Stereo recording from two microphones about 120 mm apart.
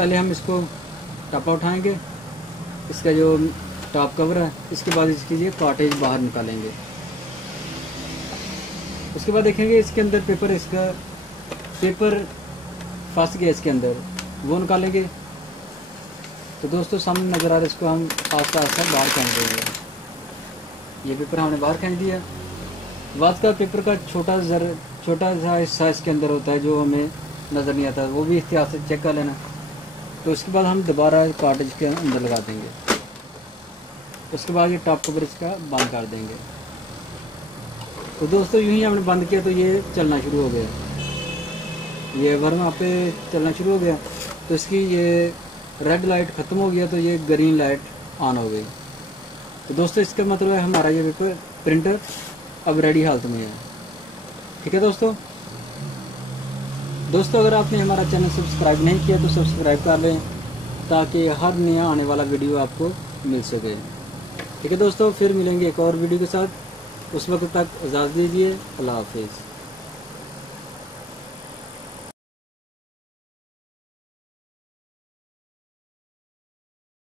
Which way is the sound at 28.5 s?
65° left (ahead or behind).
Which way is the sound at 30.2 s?
85° left.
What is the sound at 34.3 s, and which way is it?
Speech, 70° left (ahead or behind).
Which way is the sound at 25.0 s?
65° left (ahead or behind).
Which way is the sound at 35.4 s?
90° left.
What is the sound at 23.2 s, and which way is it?
Speech, 75° left (ahead or behind).